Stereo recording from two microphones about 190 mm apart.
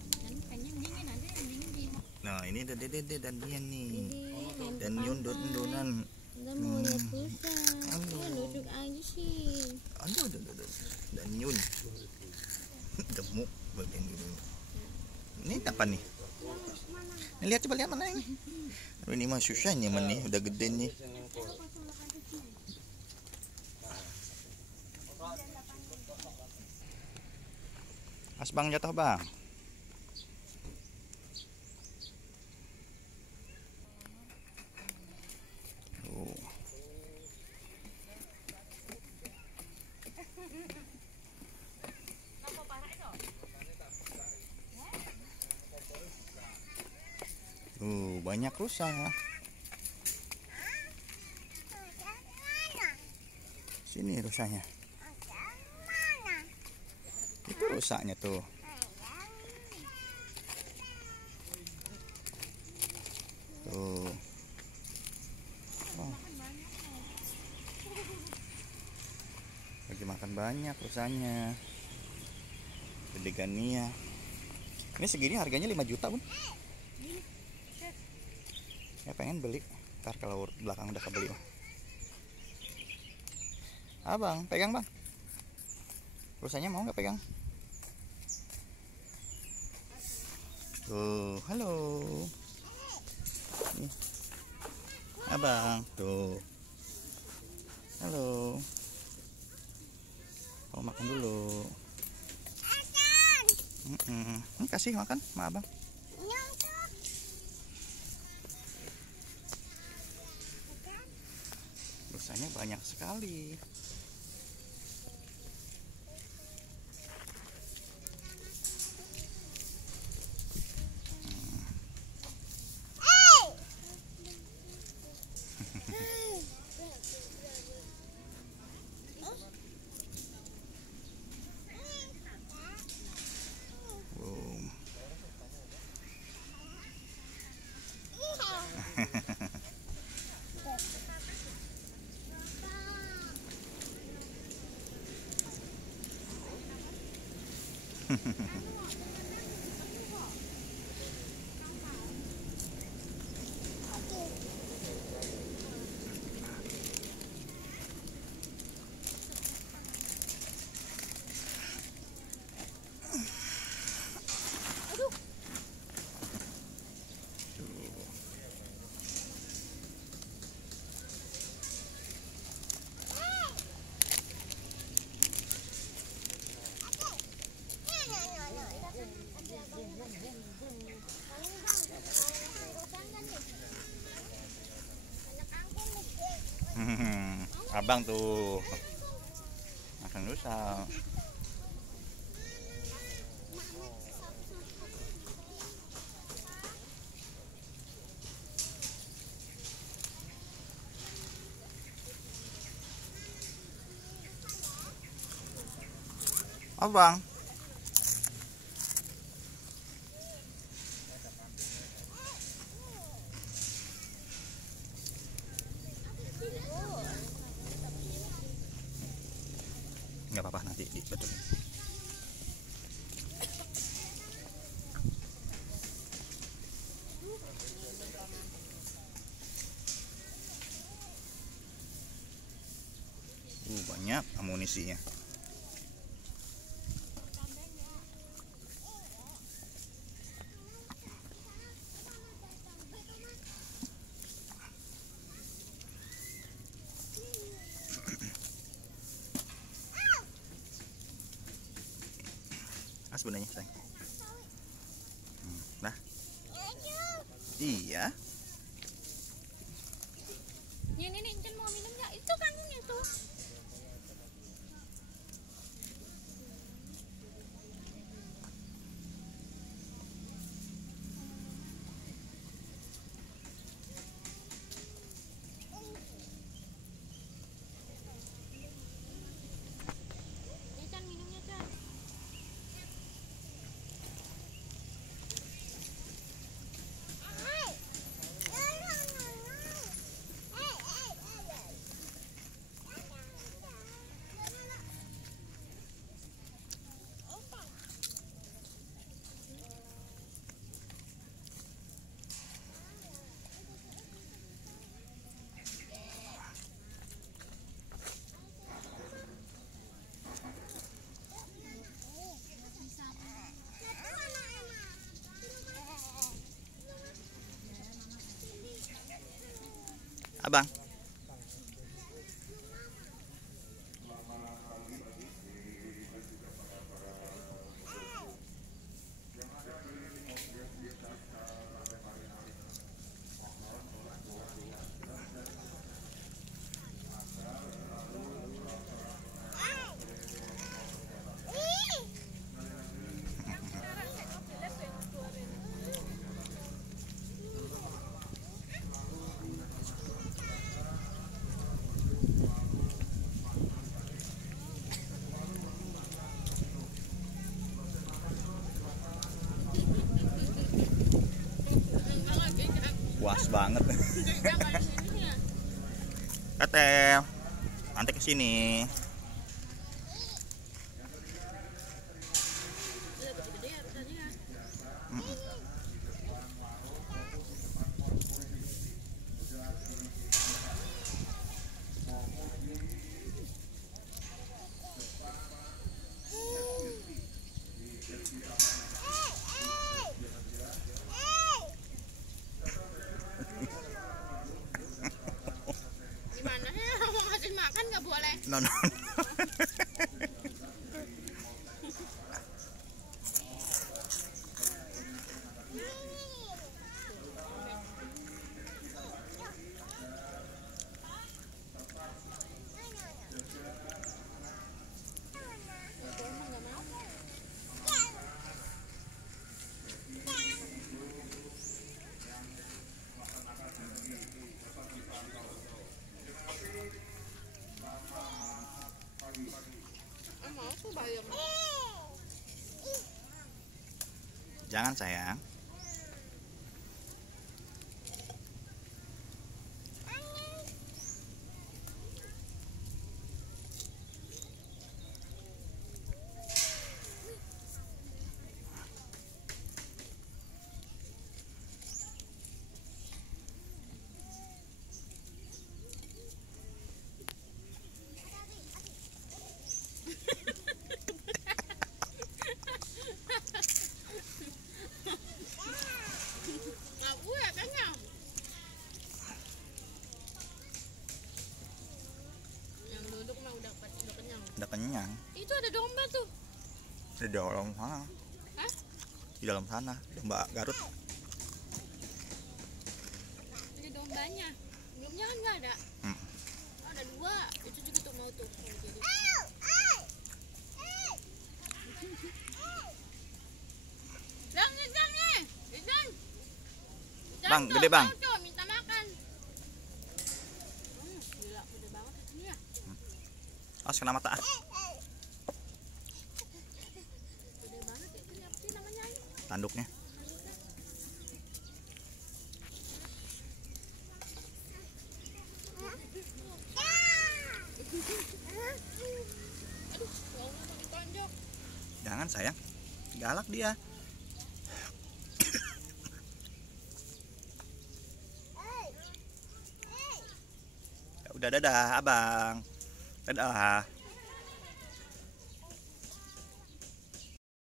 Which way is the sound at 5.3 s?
20° left (ahead or behind).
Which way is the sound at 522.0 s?
5° left (ahead or behind).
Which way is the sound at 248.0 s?
10° left (ahead or behind).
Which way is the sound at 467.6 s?
70° left (ahead or behind).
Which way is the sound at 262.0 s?
50° left (ahead or behind).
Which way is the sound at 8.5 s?
35° left (ahead or behind).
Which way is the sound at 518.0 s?
5° left (ahead or behind).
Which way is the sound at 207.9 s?
15° left (ahead or behind).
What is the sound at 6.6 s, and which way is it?
Speech, 15° left (ahead or behind).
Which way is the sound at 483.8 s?
60° left (ahead or behind).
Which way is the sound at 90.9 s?
Centre (ahead or behind).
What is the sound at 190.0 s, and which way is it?
Speech, centre (ahead or behind).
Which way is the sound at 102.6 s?
65° left (ahead or behind).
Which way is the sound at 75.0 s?
15° right (ahead or behind).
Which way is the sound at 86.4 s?
5° right (ahead or behind).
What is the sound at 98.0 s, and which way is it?
Speech, 25° right (ahead or behind).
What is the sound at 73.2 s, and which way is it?
Speech, 10° right (ahead or behind).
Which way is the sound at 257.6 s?
10° left (ahead or behind).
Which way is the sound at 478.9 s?
Centre (ahead or behind).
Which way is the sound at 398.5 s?
10° left (ahead or behind).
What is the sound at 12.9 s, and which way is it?
Vehicle, 5° right (ahead or behind).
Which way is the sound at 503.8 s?
5° left (ahead or behind).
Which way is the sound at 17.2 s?
Centre (ahead or behind).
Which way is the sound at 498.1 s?
70° left (ahead or behind).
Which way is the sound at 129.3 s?
70° left (ahead or behind).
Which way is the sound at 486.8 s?
65° left (ahead or behind).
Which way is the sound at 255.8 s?
10° left (ahead or behind).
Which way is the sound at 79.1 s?
5° right (ahead or behind).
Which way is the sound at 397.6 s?
65° left (ahead or behind).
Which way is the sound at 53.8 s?
20° right (ahead or behind).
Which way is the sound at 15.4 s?
5° left (ahead or behind).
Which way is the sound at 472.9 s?
55° left (ahead or behind).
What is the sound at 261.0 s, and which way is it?
Speech, 50° left (ahead or behind).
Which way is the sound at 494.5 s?
65° left (ahead or behind).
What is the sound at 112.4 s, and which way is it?
Speech, 5° right (ahead or behind).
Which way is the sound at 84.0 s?
5° right (ahead or behind).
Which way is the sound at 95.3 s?
35° right (ahead or behind).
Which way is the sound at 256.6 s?
25° left (ahead or behind).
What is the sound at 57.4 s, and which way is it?
Speech, 5° left (ahead or behind).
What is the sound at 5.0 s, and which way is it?
Speech, centre (ahead or behind).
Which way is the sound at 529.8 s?
45° left (ahead or behind).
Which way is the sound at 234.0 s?
Centre (ahead or behind).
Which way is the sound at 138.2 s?
20° left (ahead or behind).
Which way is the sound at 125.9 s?
70° left (ahead or behind).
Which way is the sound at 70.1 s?
15° right (ahead or behind).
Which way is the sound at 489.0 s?
40° left (ahead or behind).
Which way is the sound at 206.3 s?
10° left (ahead or behind).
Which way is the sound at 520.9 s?
50° left (ahead or behind).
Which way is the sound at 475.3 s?
55° left (ahead or behind).